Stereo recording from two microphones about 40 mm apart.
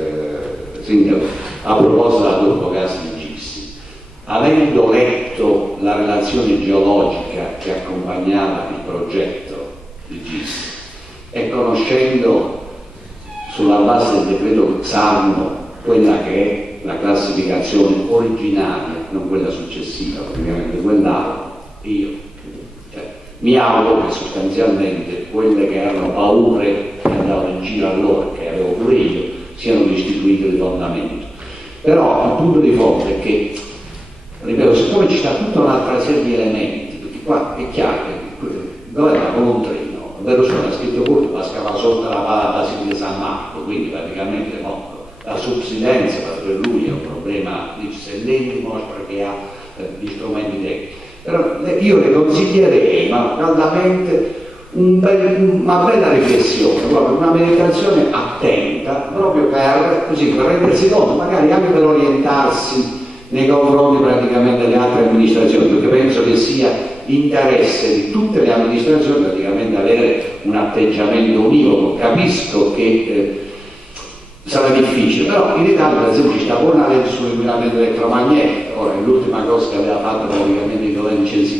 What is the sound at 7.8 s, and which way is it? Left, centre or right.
A man's voice, centre.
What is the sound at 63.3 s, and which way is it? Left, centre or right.
Mantra, centre.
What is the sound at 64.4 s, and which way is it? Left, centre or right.
A man's voice, centre.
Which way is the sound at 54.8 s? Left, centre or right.
Centre.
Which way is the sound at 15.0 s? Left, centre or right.
Centre.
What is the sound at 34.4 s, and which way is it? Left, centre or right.
A man's voice, centre.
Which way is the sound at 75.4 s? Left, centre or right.
Centre.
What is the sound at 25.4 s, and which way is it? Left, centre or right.
A man's voice, centre.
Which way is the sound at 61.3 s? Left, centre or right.
Centre.